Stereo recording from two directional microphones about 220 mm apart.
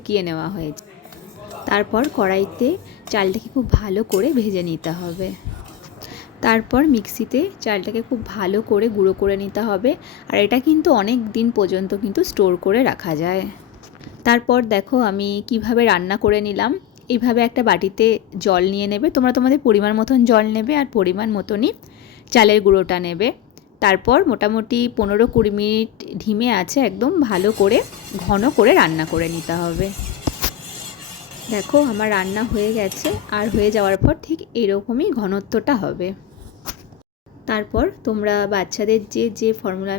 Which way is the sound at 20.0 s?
45° left (ahead or behind).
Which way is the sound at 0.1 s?
50° left (ahead or behind).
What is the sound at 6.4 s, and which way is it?
A woman's voice, 45° left (ahead or behind).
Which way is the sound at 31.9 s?
50° left (ahead or behind).